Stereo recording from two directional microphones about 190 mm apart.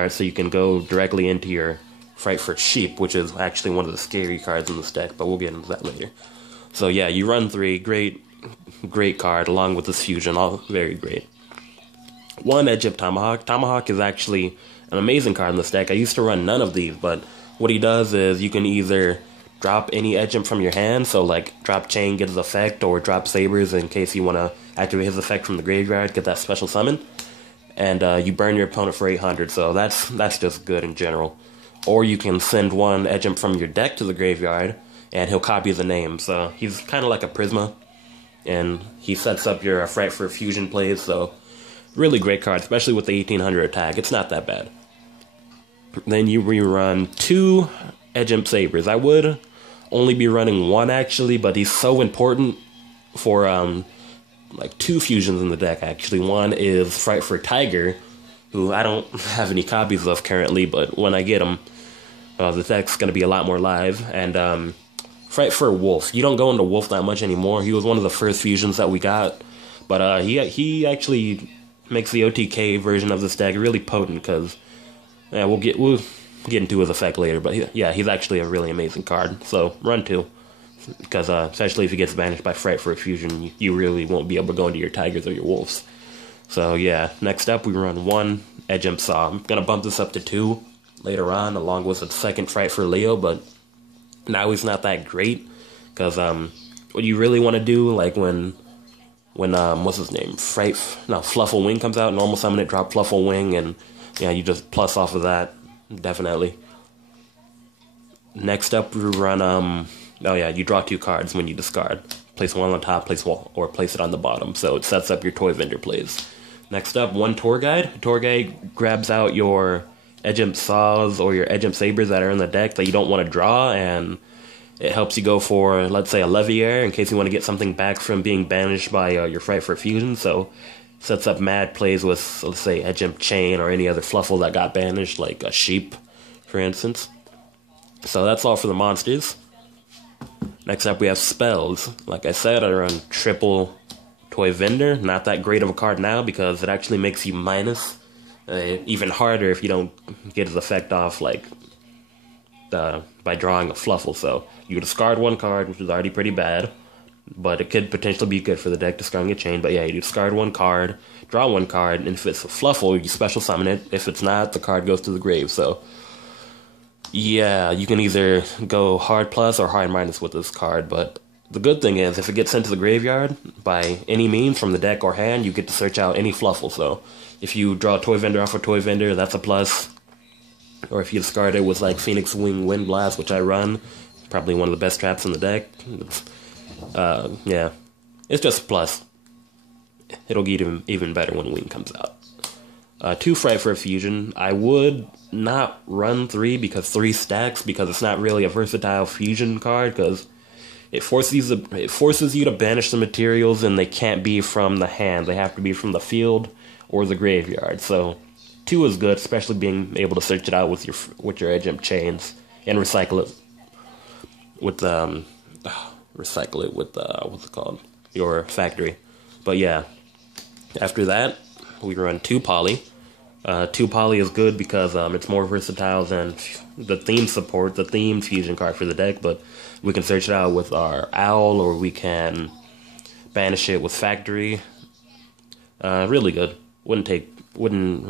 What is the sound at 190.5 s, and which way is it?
Speech, 45° right (ahead or behind).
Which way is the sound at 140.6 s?
40° right (ahead or behind).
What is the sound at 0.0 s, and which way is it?
Speech, 45° right (ahead or behind).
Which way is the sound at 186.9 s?
40° right (ahead or behind).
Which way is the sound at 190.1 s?
40° right (ahead or behind).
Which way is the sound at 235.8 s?
45° right (ahead or behind).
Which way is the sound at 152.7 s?
45° right (ahead or behind).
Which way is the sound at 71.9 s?
40° right (ahead or behind).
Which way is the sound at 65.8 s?
25° right (ahead or behind).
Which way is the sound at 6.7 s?
35° right (ahead or behind).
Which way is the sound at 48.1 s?
50° right (ahead or behind).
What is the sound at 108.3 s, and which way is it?
Speech, 35° right (ahead or behind).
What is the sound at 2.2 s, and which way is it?
Speech, 30° right (ahead or behind).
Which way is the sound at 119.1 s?
45° right (ahead or behind).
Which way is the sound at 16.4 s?
25° right (ahead or behind).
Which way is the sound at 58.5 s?
15° right (ahead or behind).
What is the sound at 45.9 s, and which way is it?
Speech, 45° right (ahead or behind).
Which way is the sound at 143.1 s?
50° right (ahead or behind).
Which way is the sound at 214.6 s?
40° right (ahead or behind).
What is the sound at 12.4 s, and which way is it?
Speech, 45° right (ahead or behind).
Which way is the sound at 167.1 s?
40° right (ahead or behind).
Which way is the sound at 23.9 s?
45° right (ahead or behind).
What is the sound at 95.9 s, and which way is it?
Speech, 45° right (ahead or behind).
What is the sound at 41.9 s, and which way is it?
Speech, 45° right (ahead or behind).